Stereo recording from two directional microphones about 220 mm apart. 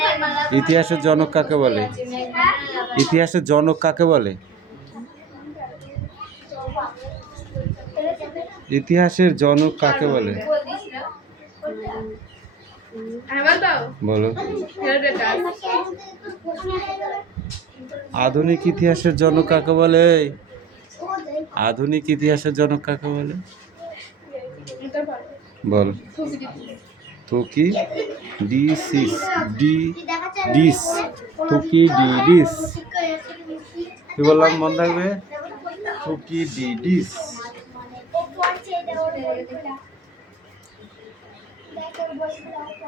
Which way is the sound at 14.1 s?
35° right (ahead or behind).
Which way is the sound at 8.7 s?
40° right (ahead or behind).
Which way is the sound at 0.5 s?
25° right (ahead or behind).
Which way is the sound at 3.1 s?
35° right (ahead or behind).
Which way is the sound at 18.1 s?
40° right (ahead or behind).